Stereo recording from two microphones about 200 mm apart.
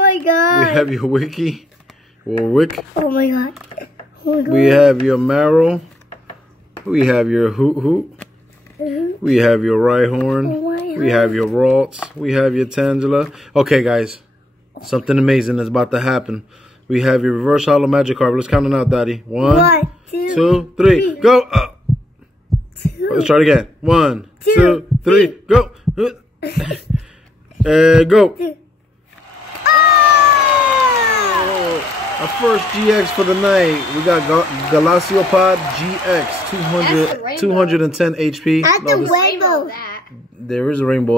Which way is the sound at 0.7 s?
Centre (ahead or behind).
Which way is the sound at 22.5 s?
Centre (ahead or behind).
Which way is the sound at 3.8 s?
50° left (ahead or behind).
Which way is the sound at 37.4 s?
Centre (ahead or behind).